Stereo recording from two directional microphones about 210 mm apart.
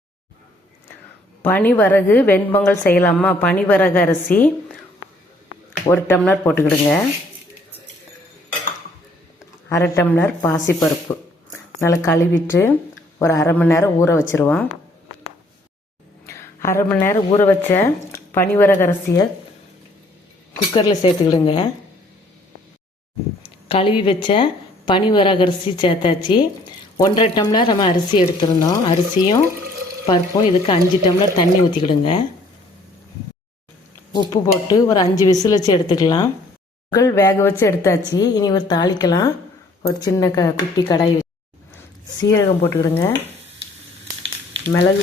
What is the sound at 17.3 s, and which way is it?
A woman's voice, 10° left (ahead or behind).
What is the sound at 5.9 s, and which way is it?
A woman's voice, 10° left (ahead or behind).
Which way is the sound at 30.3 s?
15° left (ahead or behind).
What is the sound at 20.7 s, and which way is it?
Speech, 20° left (ahead or behind).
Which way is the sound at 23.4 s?
25° left (ahead or behind).